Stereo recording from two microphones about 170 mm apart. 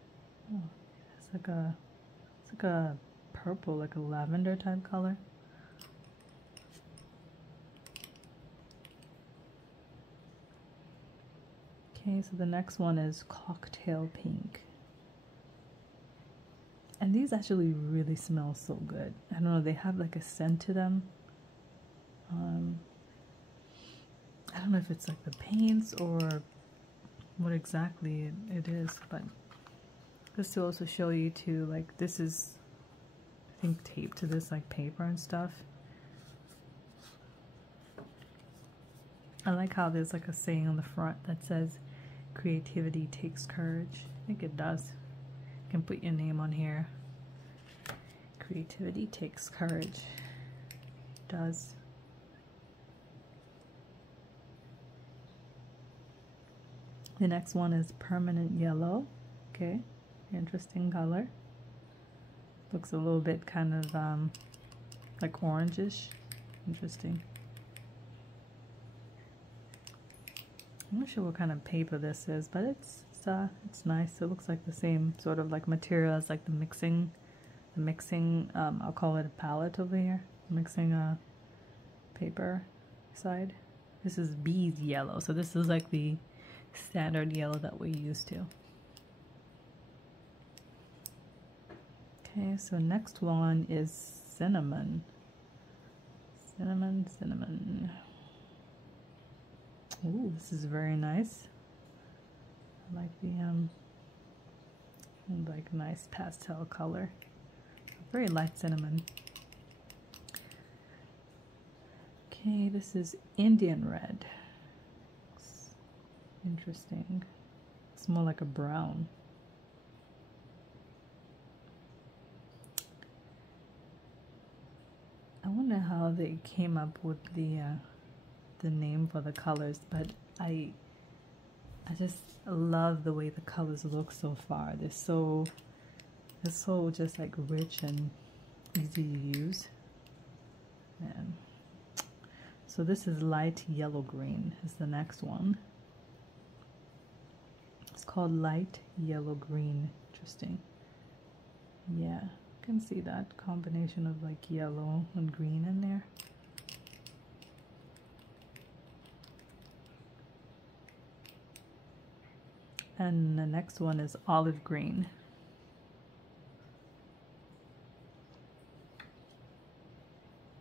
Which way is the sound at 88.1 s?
15° right (ahead or behind).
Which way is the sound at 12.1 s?
25° right (ahead or behind).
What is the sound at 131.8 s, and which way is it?
A woman's voice, 30° right (ahead or behind).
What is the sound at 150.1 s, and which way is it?
Speech, 20° right (ahead or behind).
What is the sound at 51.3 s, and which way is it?
Speech, 15° right (ahead or behind).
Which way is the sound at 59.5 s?
15° right (ahead or behind).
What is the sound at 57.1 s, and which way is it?
Speech, 15° right (ahead or behind).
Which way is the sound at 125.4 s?
25° right (ahead or behind).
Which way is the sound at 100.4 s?
20° right (ahead or behind).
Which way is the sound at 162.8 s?
20° right (ahead or behind).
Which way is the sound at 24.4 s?
20° right (ahead or behind).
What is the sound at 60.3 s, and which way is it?
Speech, 15° right (ahead or behind).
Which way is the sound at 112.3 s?
20° right (ahead or behind).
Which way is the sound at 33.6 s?
15° left (ahead or behind).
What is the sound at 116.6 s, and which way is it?
A woman's voice, 25° right (ahead or behind).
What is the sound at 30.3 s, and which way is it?
Speech, 15° left (ahead or behind).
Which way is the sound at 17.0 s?
20° right (ahead or behind).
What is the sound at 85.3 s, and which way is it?
Speech, centre (ahead or behind).